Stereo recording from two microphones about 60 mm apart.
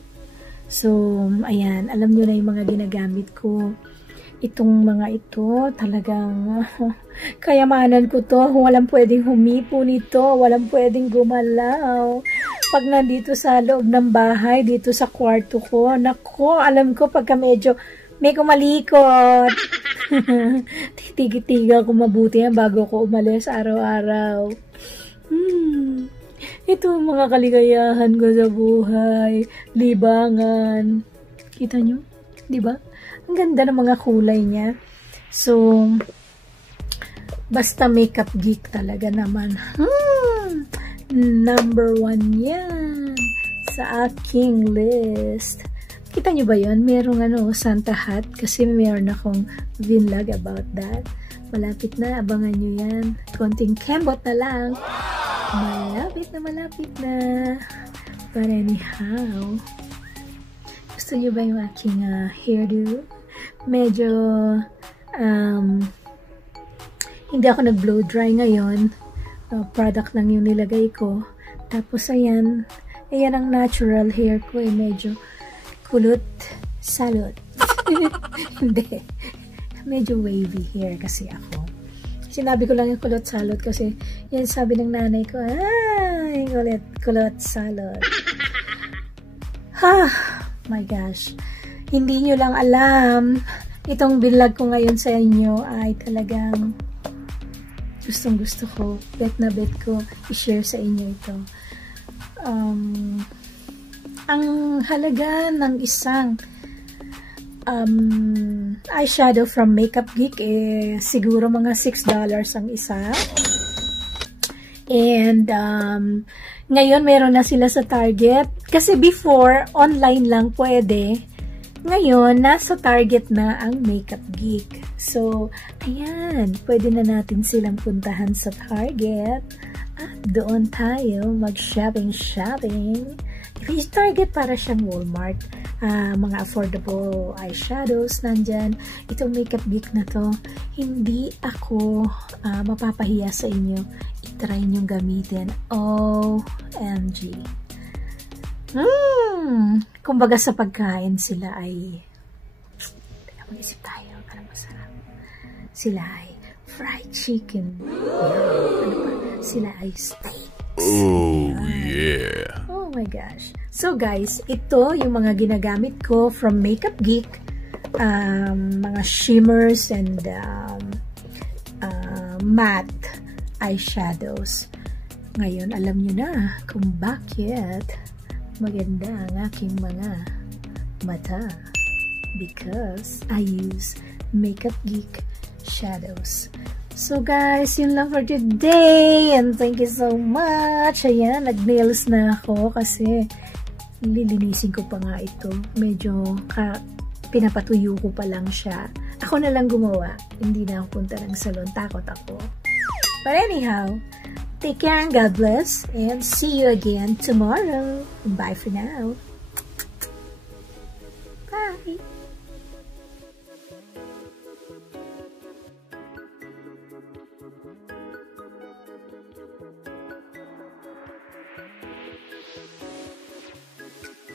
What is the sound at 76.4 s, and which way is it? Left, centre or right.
A woman's voice, right.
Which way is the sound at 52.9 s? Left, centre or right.
Centre.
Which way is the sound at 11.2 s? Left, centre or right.
Right.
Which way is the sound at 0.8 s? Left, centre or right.
Right.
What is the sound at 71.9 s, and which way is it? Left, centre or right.
Speech, right.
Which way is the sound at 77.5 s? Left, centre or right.
Centre.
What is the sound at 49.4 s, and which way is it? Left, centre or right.
Speech, right.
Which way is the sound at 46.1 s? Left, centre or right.
Centre.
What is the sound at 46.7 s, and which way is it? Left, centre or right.
Speech, centre.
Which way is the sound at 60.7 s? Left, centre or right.
Right.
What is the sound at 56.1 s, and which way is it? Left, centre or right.
Speech, right.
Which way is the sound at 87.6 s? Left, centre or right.
Right.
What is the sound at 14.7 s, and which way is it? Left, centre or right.
Speech, right.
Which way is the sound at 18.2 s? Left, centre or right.
Right.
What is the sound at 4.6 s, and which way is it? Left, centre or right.
Speech, right.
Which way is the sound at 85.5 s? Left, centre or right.
Right.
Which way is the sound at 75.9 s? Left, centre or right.
Right.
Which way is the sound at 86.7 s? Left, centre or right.
Right.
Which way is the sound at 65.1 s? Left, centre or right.
Right.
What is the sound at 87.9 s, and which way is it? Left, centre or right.
Snicker, centre.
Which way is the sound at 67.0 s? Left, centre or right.
Right.